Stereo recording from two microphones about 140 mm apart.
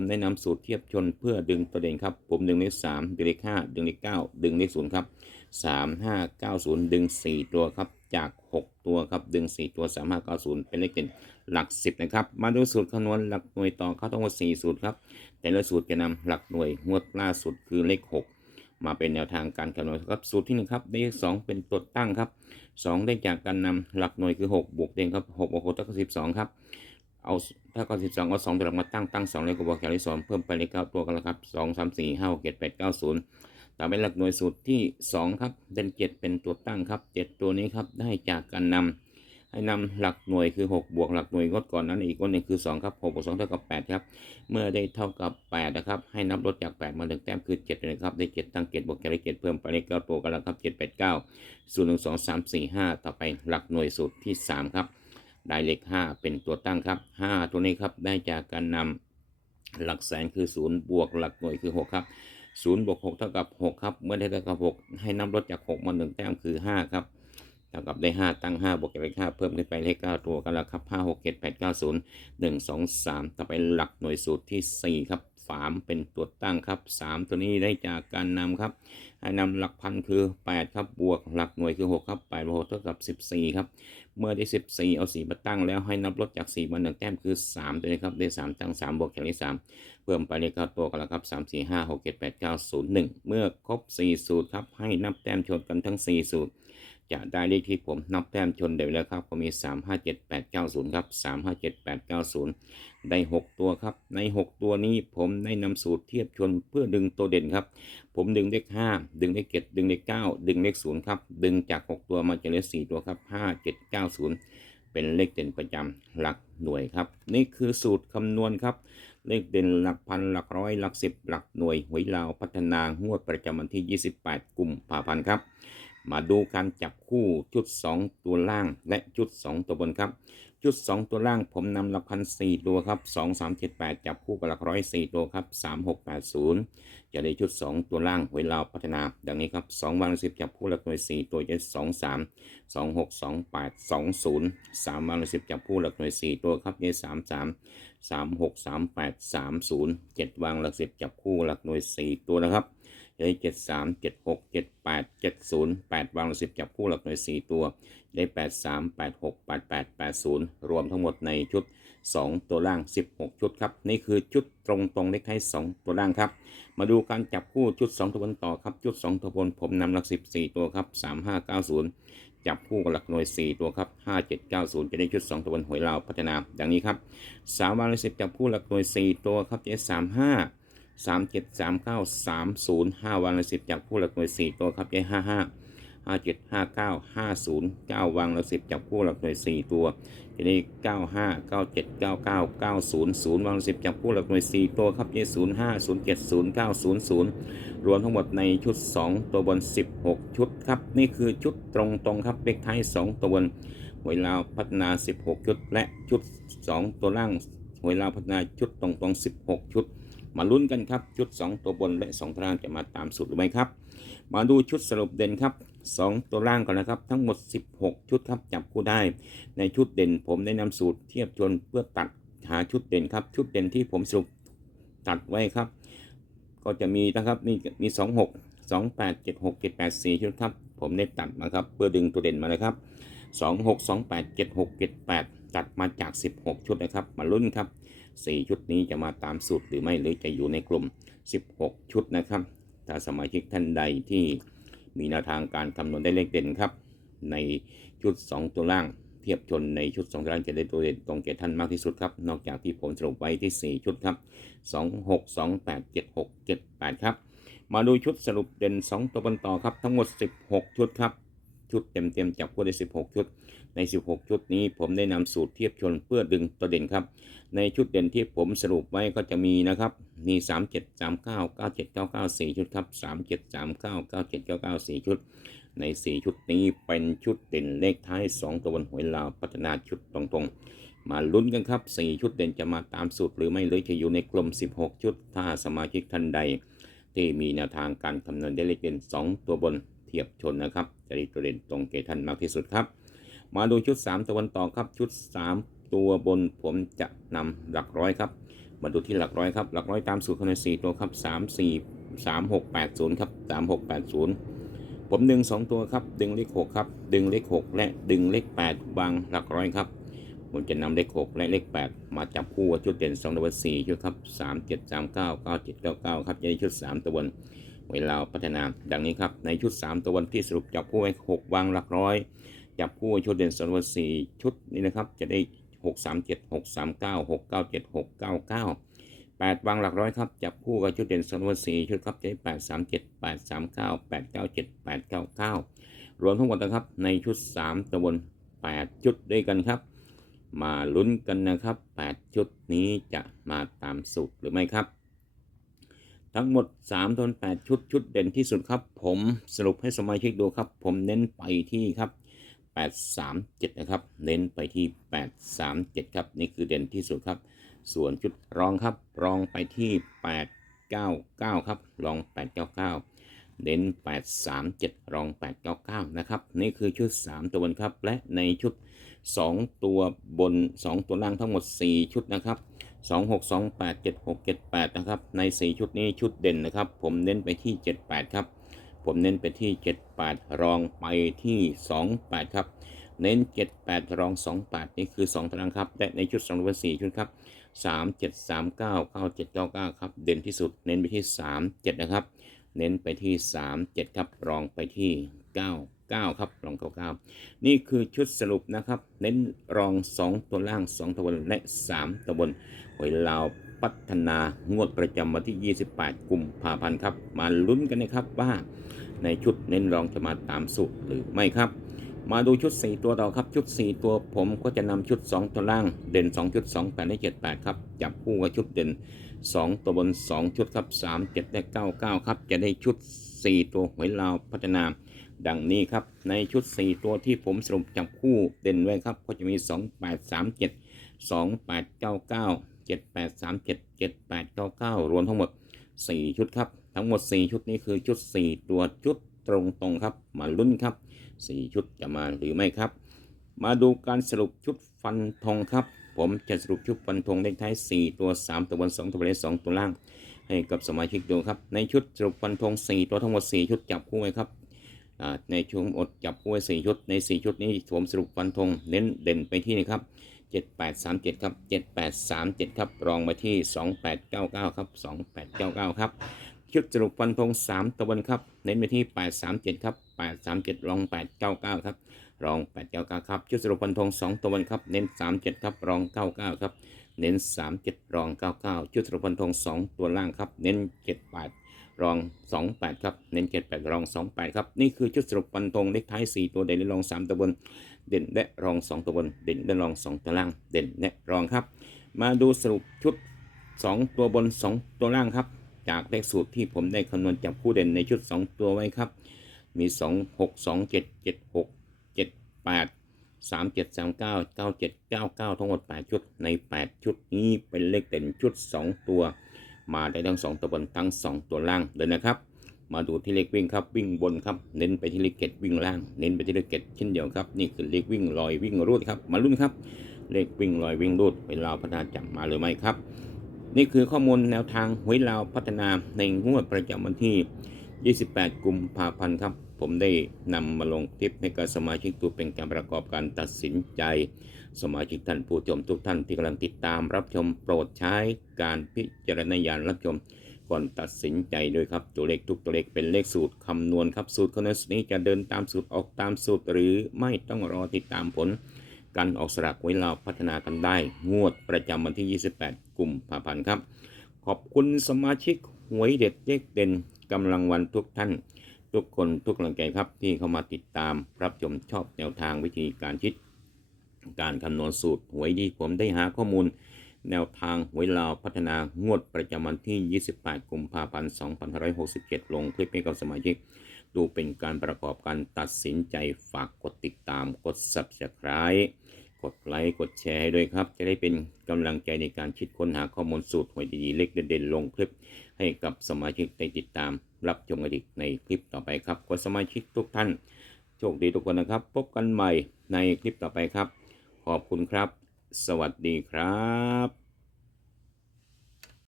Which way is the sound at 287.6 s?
15° left (ahead or behind).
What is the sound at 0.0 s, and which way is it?
Speech, 15° left (ahead or behind).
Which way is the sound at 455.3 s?
15° left (ahead or behind).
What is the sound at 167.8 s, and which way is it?
Speech, 10° left (ahead or behind).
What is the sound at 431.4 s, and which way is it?
Speech, 10° left (ahead or behind).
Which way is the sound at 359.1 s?
5° right (ahead or behind).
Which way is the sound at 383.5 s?
15° left (ahead or behind).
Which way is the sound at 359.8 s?
10° left (ahead or behind).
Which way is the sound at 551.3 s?
10° left (ahead or behind).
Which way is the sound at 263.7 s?
15° left (ahead or behind).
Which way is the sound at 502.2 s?
15° left (ahead or behind).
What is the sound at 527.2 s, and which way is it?
Speech, 15° left (ahead or behind).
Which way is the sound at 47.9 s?
15° left (ahead or behind).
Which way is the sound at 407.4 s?
10° left (ahead or behind).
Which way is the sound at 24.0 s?
10° left (ahead or behind).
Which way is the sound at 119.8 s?
15° left (ahead or behind).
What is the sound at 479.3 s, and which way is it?
Speech, 15° left (ahead or behind).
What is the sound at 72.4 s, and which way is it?
Speech, 10° left (ahead or behind).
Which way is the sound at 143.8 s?
15° left (ahead or behind).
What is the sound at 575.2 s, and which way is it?
Speech, 15° left (ahead or behind).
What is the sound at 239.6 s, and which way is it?
Speech, 15° left (ahead or behind).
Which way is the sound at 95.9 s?
15° left (ahead or behind).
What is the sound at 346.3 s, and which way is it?
Speech, 15° left (ahead or behind).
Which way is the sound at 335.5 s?
10° left (ahead or behind).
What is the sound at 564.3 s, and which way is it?
Speech, 10° left (ahead or behind).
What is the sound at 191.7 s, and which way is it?
Speech, 15° left (ahead or behind).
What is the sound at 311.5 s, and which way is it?
Speech, 15° left (ahead or behind).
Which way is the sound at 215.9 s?
15° left (ahead or behind).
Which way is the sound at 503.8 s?
15° left (ahead or behind).